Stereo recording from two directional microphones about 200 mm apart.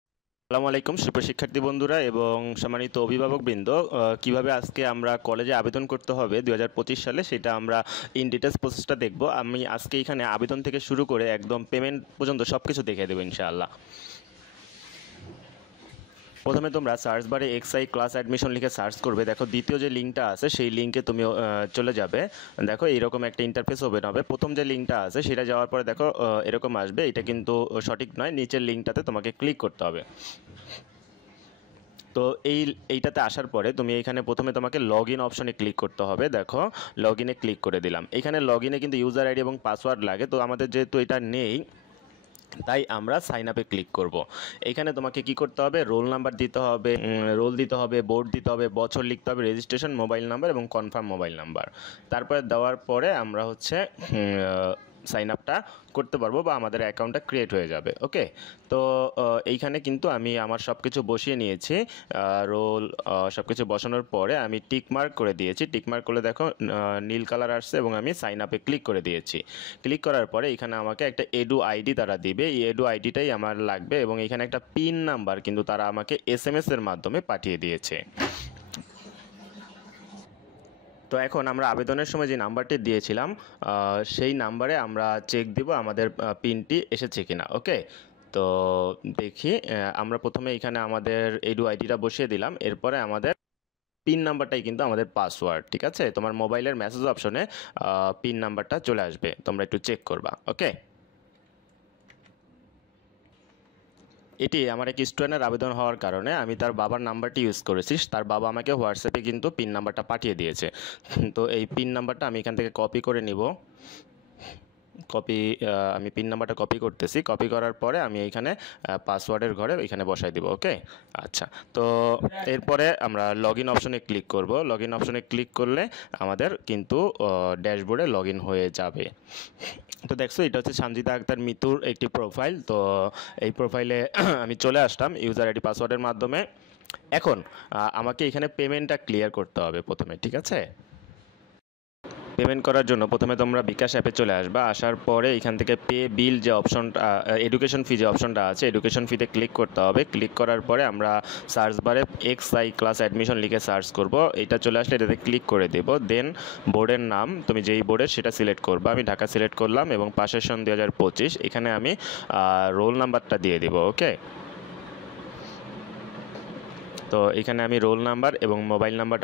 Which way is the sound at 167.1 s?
55° left (ahead or behind).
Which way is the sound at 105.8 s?
55° left (ahead or behind).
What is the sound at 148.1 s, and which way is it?
Speech, 55° left (ahead or behind).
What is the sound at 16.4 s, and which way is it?
Speech, 55° left (ahead or behind).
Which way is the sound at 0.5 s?
55° left (ahead or behind).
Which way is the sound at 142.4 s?
50° left (ahead or behind).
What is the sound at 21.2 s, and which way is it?
Speech, 55° left (ahead or behind).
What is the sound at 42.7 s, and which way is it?
Speech, 55° left (ahead or behind).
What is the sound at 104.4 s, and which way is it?
A man's voice, 55° left (ahead or behind).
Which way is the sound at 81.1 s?
50° left (ahead or behind).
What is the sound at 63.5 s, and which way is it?
Speech, 55° left (ahead or behind).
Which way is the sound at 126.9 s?
55° left (ahead or behind).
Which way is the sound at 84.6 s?
45° left (ahead or behind).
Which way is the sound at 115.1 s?
50° left (ahead or behind).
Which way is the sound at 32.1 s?
55° left (ahead or behind).